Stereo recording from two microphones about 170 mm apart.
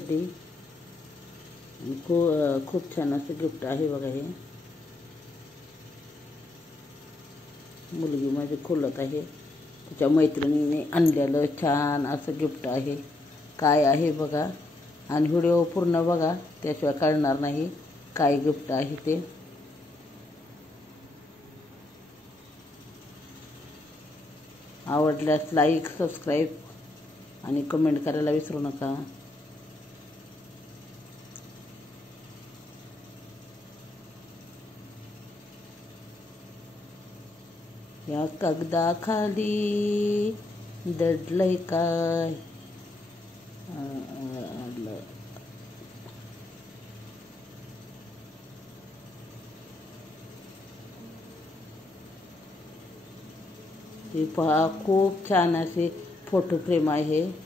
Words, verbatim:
खूप खूप छान असं गिफ्ट आहे बघा. हे मुलगी माझी खोलत आहे, तिच्या मैत्रिणीने आणलेलं छान असं गिफ्ट आहे. काय आहे बघा, आणि व्हिडिओ पूर्ण बघा, त्याशिवाय कळणार नाही काय गिफ्ट आहे ते. आवडल्यास लाईक, सबस्क्राईब आणि कमेंट करायला विसरू नका. या कागदाखाली दडलंय काय, हे पहा खूप छान असे फोटो फ्रेम आहे.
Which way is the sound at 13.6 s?
15° left (ahead or behind).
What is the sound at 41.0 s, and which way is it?
A woman's voice, 15° left (ahead or behind).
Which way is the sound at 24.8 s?
15° left (ahead or behind).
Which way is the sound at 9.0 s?
15° left (ahead or behind).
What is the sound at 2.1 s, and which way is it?
Speech, 10° left (ahead or behind).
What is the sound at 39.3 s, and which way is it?
Mantra, 50° left (ahead or behind).